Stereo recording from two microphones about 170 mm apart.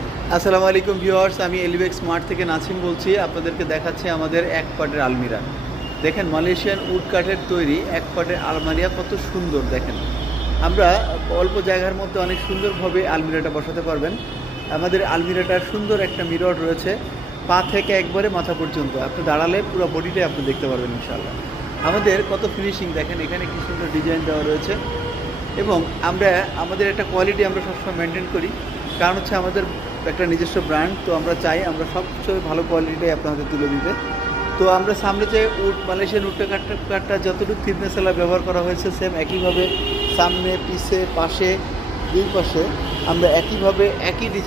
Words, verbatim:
আসসালামু আলাইকুম ভিউয়ার্স, আমি এলিবেক্স স্মার্ট থেকে নাসিম বলছি। আপনাদেরকে দেখাচ্ছি আমাদের এক পাটের আলমিরা। দেখেন মালয়েশিয়ান উড কাঠের তৈরি এক পাটের আলমারিয়া কত সুন্দর। দেখেন আমরা অল্প জায়গার মধ্যে অনেক সুন্দরভাবে আলমিরাটা বসাতে পারবেন। আমাদের আলমিরাটার সুন্দর একটা মিরর রয়েছে, পা থেকে একবারে মাথা পর্যন্ত। আপনি দাঁড়ালে পুরো বডিটাই আপনি দেখতে পারবেন ইনশাআল্লাহ। আমাদের কত ফিনিশিং দেখেন, এখানে কি সুন্দর ডিজাইন দেওয়া রয়েছে। এবং আমরা আমাদের একটা কোয়ালিটি আমরা সবসময় মেনটেন করি, কারণ হচ্ছে আমাদের একটা নিজস্ব ব্র্যান্ড। তো আমরা চাই আমরা সবচেয়ে ভালো কোয়ালিটিটাই আপনাদের তুলে দিতে। তো আমরা সামনে যে উড মালয়েশিয়ান উডটা কাঠটা কাঠটা যতটুকু থিকনেস এলা ব্যবহার করা হয়েছে, সেম একইভাবে সামনে পিছে পাশে দুই পাশে আমরা একইভাবে একই ডিজাইন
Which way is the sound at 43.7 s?
20° left (ahead or behind).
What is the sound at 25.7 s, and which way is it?
Speech, 5° left (ahead or behind).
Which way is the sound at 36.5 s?
5° left (ahead or behind).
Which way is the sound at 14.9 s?
10° left (ahead or behind).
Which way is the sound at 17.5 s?
10° left (ahead or behind).